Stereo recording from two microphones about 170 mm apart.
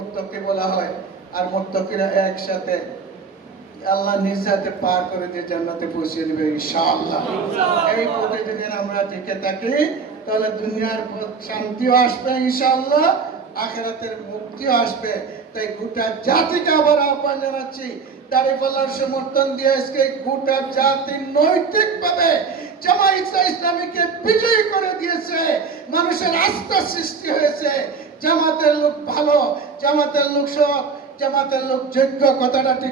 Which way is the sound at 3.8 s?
60° left (ahead or behind).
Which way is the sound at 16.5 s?
60° left (ahead or behind).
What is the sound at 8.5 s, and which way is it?
Speech, 60° left (ahead or behind).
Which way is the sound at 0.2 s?
60° left (ahead or behind).